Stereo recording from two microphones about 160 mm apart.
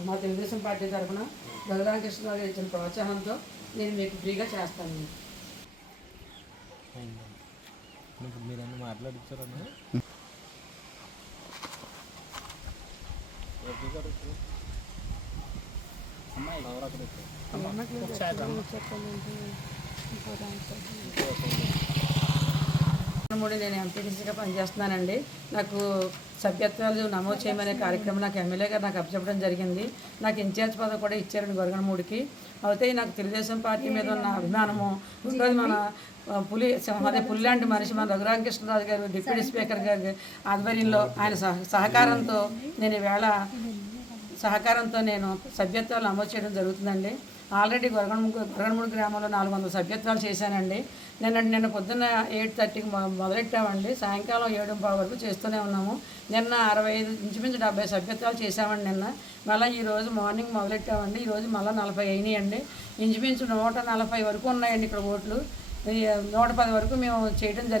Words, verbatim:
మా తెలుగుదేశం పార్టీ తరఫున రఘురామకృష్ణరావు గారు ఇచ్చిన ప్రోత్సాహంతో నేను మీకు ఫ్రీగా చేస్తాను. మీరు మాట్లాడించారన్నా మూడు నేను ఎంపీటీసీగా పనిచేస్తున్నానండి. నాకు సభ్యత్వాలు నమోదు చేయమనే కార్యక్రమం నాకు ఎమ్మెల్యే గారు నాకు అప్పచెప్పడం జరిగింది. నాకు ఇన్ఛార్జ్ పదవి కూడా ఇచ్చారండి గొరగనమూడికి. అయితే నాకు తెలుగుదేశం పార్టీ మీద ఉన్న అభిమానము, రెండోది మన పులి అదే పులి లాంటి మనిషి మన రఘురామకృష్ణరాజు గారు డిప్యూటీ స్పీకర్ గారి ఆధ్వర్యంలో ఆయన సహ సహకారంతో నేను ఈవేళ సహకారంతో నేను సభ్యత్వాలు నమోదు చేయడం జరుగుతుందండి. ఆల్రెడీ గొరగనమూ గొరగనమూడి గ్రామంలో నాలుగు వందల సభ్యత్వాలు చేశానండి. నిన్న నిన్న పొద్దున్న ఎయిట్ థర్టీకి మొదలెట్టామండి, సాయంకాలం ఏడు పావు వరకు చేస్తూనే ఉన్నాము. నిన్న అరవై ఐదు ఇంచుమించు డెబ్బై సభ్యత్వాలు చేసామండి నిన్న. మళ్ళీ ఈరోజు మార్నింగ్ మొదలెట్టామండి, ఈరోజు మళ్ళీ నలభై అయినాయండి. ఇంచుమించు నూట నలభై వరకు ఉన్నాయండి ఇక్కడ ఓట్లు. నూట పది వరకు మేము చేయడం జరిగింది.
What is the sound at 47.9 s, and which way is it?
A man's voice, 20° left (ahead or behind).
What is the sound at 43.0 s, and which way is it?
A woman's voice, 20° left (ahead or behind).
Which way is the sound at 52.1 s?
Centre (ahead or behind).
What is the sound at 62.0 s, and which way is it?
A man's voice, centre (ahead or behind).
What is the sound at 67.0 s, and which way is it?
A man's voice, 5° left (ahead or behind).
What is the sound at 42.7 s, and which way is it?
A woman's voice, 30° left (ahead or behind).